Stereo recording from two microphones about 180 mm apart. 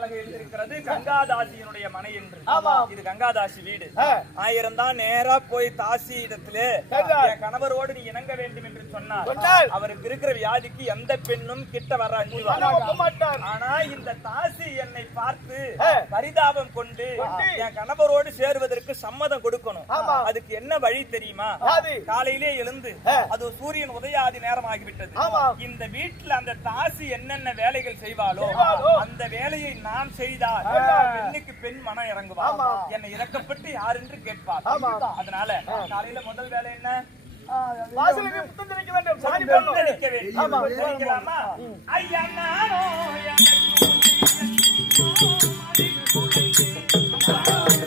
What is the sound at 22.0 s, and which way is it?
Speech, 15° right (ahead or behind).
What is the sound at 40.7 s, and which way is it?
A man's voice, 20° right (ahead or behind).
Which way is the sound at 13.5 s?
15° right (ahead or behind).